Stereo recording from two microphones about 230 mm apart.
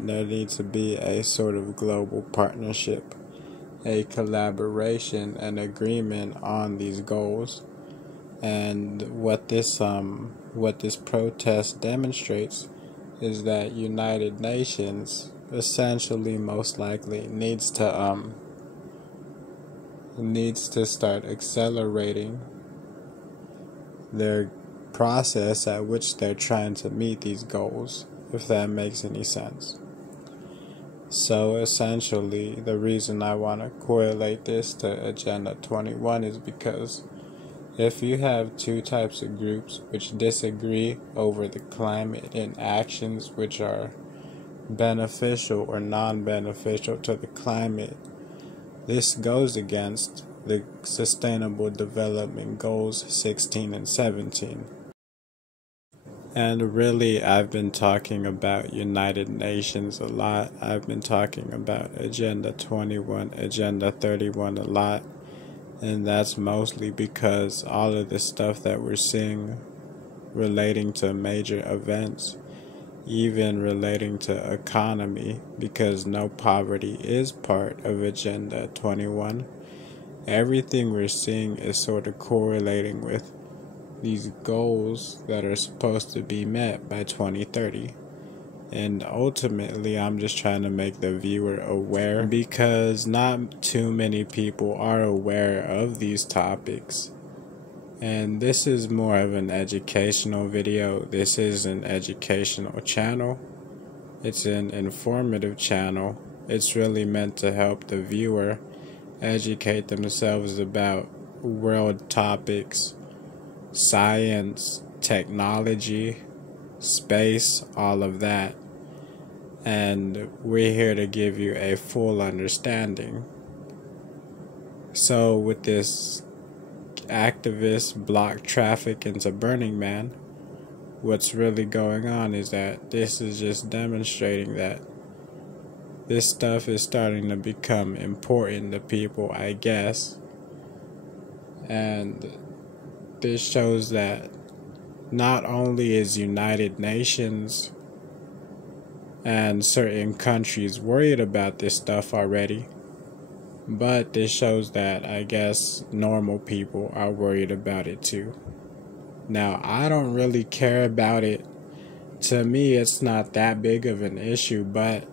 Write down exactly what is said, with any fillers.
There needs to be a sort of global partnership, a collaboration, an agreement on these goals. And what this um what this protest demonstrates is that United Nations essentially most likely needs to um needs to start accelerating their process at which they're trying to meet these goals, if that makes any sense. So essentially, the reason I want to correlate this to Agenda twenty-one is because if you have two types of groups which disagree over the climate in actions which are beneficial or non-beneficial to the climate, this goes against the Sustainable Development Goals sixteen and seventeen. And really, I've been talking about United Nations a lot. I've been talking about Agenda twenty-one, Agenda thirty-one a lot. And that's mostly because all of the stuff that we're seeing relating to major events, even relating to economy, because no poverty is part of Agenda twenty-one. Everything we're seeing is sort of correlating with these goals that are supposed to be met by twenty thirty. And ultimately, I'm just trying to make the viewer aware, because not too many people are aware of these topics. And this is more of an educational video. This is an educational channel. It's an informative channel. It's really meant to help the viewer educate themselves about world topics, science, technology, space, all of that. And we're here to give you a full understanding. So with this activist block traffic into Burning Man, what's really going on is that this is just demonstrating that this stuff is starting to become important to people, I guess. And this shows that not only is United Nations and certain countries worried about this stuff already, but this shows that, I guess, normal people are worried about it too. Now, I don't really care about it. To me, it's not that big of an issue, but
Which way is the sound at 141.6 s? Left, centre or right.
Left.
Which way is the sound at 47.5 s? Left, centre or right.
Left.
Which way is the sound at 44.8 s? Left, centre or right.
Centre.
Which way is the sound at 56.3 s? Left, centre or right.
Left.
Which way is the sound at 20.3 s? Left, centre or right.
Centre.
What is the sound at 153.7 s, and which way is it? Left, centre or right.
Speech, left.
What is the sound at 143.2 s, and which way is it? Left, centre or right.
Speech, left.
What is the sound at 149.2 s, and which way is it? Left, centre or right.
Speech, left.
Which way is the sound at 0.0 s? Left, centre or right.
Left.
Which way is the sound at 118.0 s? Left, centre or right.
Left.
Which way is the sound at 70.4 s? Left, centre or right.
Left.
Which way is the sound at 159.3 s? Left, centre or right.
Left.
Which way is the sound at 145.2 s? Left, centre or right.
Left.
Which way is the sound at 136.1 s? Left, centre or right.
Left.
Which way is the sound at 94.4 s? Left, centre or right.
Left.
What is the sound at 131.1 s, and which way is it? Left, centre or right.
Speech, left.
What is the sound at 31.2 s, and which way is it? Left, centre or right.
Speech, left.